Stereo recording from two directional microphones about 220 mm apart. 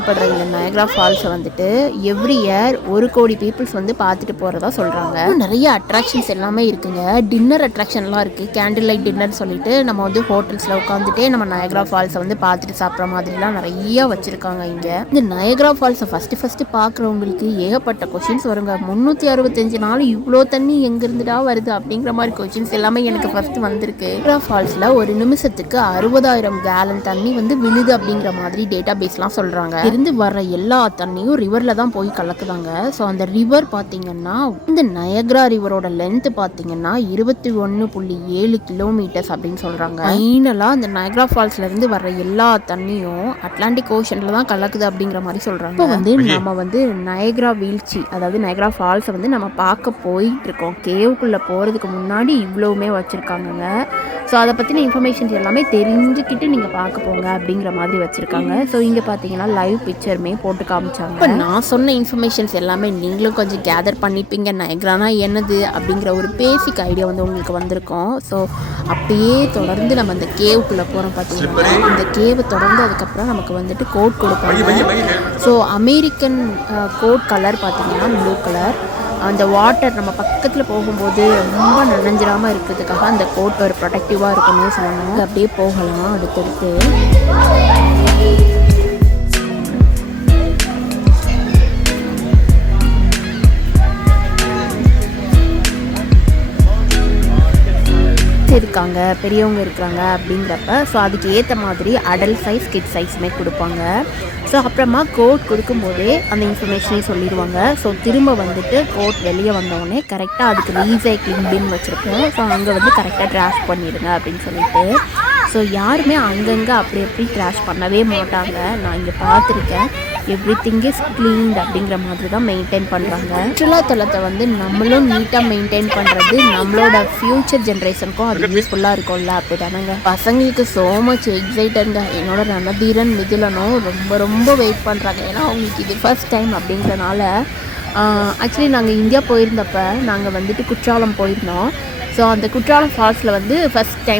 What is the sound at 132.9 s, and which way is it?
A woman's voice, 15° left (ahead or behind).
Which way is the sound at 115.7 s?
10° left (ahead or behind).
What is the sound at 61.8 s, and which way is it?
A woman's voice, 15° left (ahead or behind).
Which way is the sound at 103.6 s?
15° left (ahead or behind).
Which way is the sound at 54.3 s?
5° left (ahead or behind).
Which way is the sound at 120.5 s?
10° left (ahead or behind).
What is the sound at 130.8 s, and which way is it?
Speech, 20° left (ahead or behind).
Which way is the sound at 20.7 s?
15° left (ahead or behind).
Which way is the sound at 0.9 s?
20° left (ahead or behind).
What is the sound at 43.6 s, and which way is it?
A woman's voice, 15° left (ahead or behind).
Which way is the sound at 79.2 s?
10° left (ahead or behind).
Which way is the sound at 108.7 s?
30° left (ahead or behind).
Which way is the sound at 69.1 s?
15° left (ahead or behind).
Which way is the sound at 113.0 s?
15° left (ahead or behind).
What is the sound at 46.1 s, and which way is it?
A woman's voice, 5° left (ahead or behind).